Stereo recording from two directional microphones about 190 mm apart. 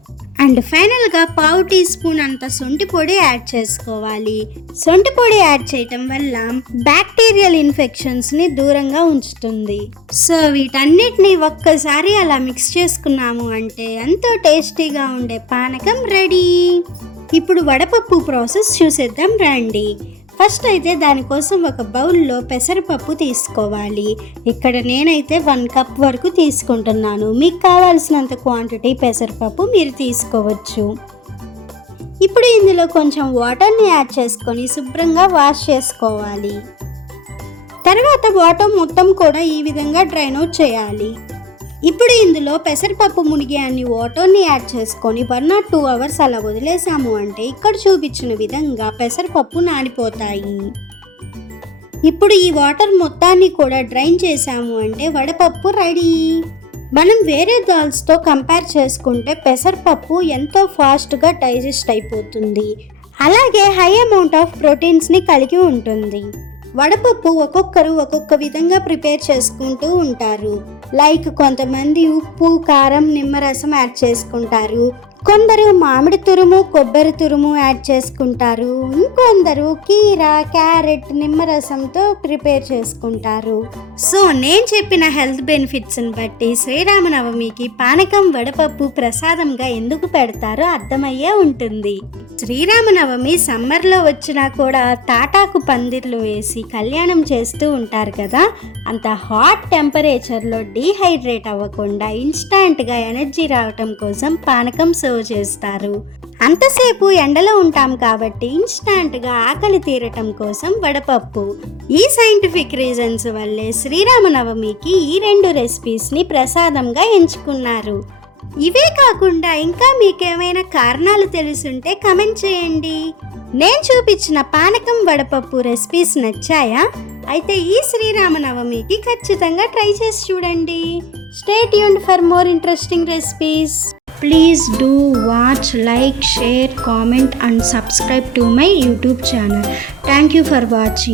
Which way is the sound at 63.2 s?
55° left (ahead or behind).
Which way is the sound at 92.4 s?
45° left (ahead or behind).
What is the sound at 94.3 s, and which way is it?
Speech, 40° left (ahead or behind).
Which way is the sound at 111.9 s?
45° left (ahead or behind).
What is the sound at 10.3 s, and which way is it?
Speech, 50° left (ahead or behind).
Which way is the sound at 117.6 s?
35° left (ahead or behind).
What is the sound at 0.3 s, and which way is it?
Speech, 45° left (ahead or behind).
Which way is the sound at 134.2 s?
40° right (ahead or behind).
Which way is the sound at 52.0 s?
40° left (ahead or behind).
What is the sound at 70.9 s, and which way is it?
Speech, 45° left (ahead or behind).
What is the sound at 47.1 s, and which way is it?
A woman's voice, 35° left (ahead or behind).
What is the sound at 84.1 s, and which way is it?
A woman's voice, 40° left (ahead or behind).